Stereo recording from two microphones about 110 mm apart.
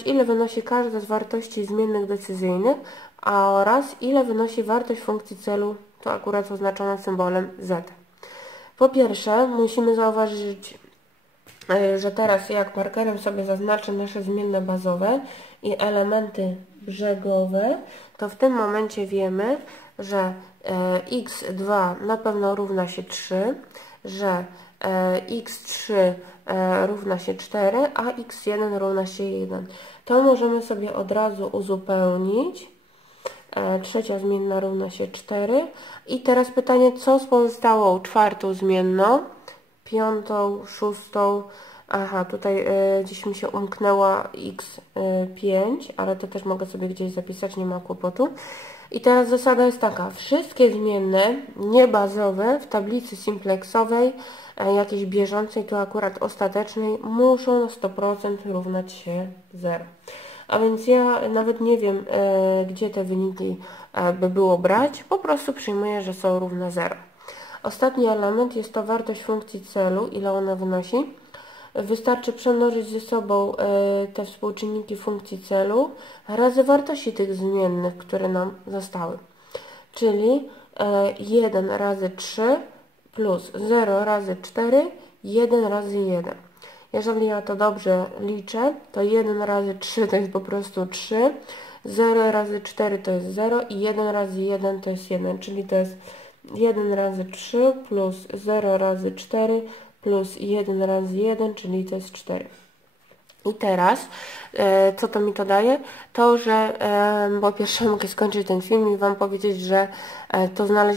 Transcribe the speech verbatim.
ile wynosi każda z wartości zmiennych decyzyjnych oraz ile wynosi wartość funkcji celu, to akurat oznaczona symbolem z. Po pierwsze musimy zauważyć, że teraz jak markerem sobie zaznaczę nasze zmienne bazowe i elementy brzegowe, to w tym momencie wiemy, że x dwa na pewno równa się trzy, że x trzy równa się cztery, a x jeden równa się jeden. To możemy sobie od razu uzupełnić. Trzecia zmienna równa się cztery. I teraz pytanie, co z pozostałą czwartą zmienną? Piątą, szóstą. Aha, tutaj y, gdzieś mi się umknęła x pięć, ale to też mogę sobie gdzieś zapisać, nie ma kłopotu. I teraz zasada jest taka, wszystkie zmienne niebazowe w tablicy simplexowej, jakiejś bieżącej, tu akurat ostatecznej, muszą na sto procent równać się zero. A więc ja nawet nie wiem, e, gdzie te wyniki e, by było brać, po prostu przyjmuję, że są równe zero. Ostatni element jest to wartość funkcji celu, ile ona wynosi. Wystarczy przemnożyć ze sobą e, te współczynniki funkcji celu razy wartości tych zmiennych, które nam zostały. Czyli e, jeden razy trzy plus zero razy cztery, jeden razy jeden. Jeżeli ja to dobrze liczę, to jeden razy trzy to jest po prostu trzy, zero razy cztery to jest zero i jeden razy jeden to jest jeden, czyli to jest jeden razy trzy plus zero razy cztery plus jeden razy jeden, czyli to jest cztery. I teraz, e, co to mi to daje? To, że e, po pierwsze mogę skończyć ten film i Wam powiedzieć, że e, to znaleźć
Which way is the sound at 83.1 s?
50° left (ahead or behind).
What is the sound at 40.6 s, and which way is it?
Speech, 25° left (ahead or behind).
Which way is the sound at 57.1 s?
50° left (ahead or behind).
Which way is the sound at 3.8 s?
40° left (ahead or behind).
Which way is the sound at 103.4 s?
20° left (ahead or behind).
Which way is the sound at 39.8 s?
40° left (ahead or behind).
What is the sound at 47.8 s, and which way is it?
A woman's voice, 30° left (ahead or behind).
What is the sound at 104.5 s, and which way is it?
Speech, 20° left (ahead or behind).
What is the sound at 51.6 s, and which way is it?
Speech, 35° left (ahead or behind).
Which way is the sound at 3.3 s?
50° left (ahead or behind).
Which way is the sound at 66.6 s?
25° left (ahead or behind).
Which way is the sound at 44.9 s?
50° left (ahead or behind).